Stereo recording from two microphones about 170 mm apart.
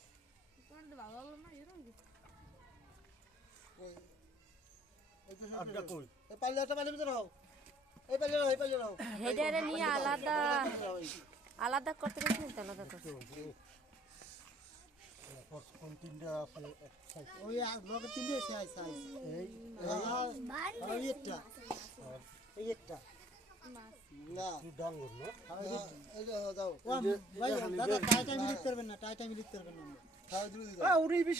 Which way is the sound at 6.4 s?
45° left (ahead or behind).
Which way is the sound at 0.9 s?
15° left (ahead or behind).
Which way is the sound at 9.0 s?
Centre (ahead or behind).